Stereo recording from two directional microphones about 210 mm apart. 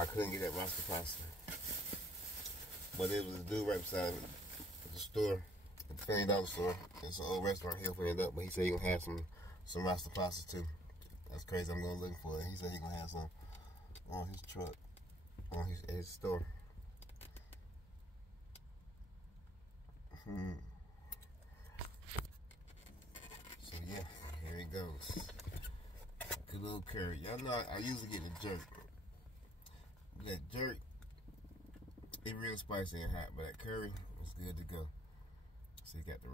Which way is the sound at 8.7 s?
10° left (ahead or behind).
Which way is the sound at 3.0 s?
Centre (ahead or behind).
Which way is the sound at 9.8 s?
20° left (ahead or behind).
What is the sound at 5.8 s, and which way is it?
Speech, 15° left (ahead or behind).